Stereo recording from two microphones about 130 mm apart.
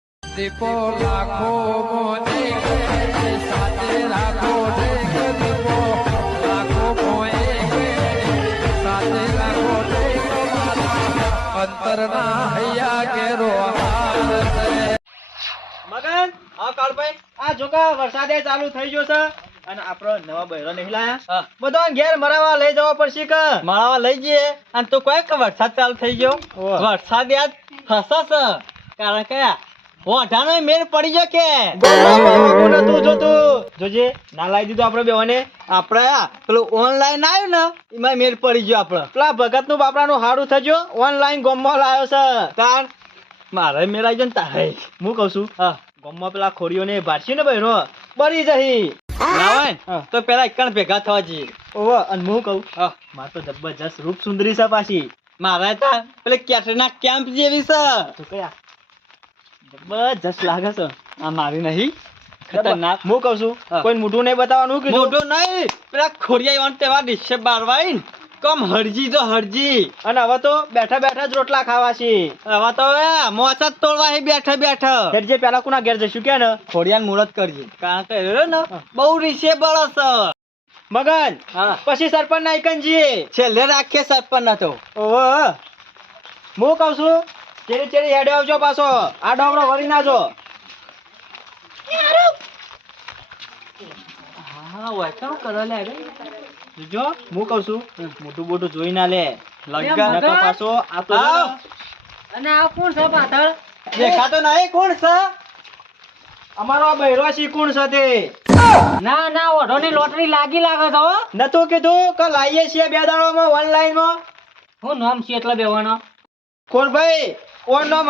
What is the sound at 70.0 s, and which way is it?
Speech, 5° left (ahead or behind).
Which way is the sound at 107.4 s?
10° left (ahead or behind).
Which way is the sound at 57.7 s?
20° left (ahead or behind).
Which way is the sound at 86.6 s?
10° left (ahead or behind).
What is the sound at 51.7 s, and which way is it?
Speech, 15° left (ahead or behind).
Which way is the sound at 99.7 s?
15° left (ahead or behind).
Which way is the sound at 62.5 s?
5° right (ahead or behind).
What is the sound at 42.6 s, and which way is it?
A man's voice, 30° right (ahead or behind).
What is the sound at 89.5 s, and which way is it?
Speech, 15° right (ahead or behind).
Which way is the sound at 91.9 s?
75° right (ahead or behind).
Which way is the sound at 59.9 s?
10° left (ahead or behind).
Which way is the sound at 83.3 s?
20° right (ahead or behind).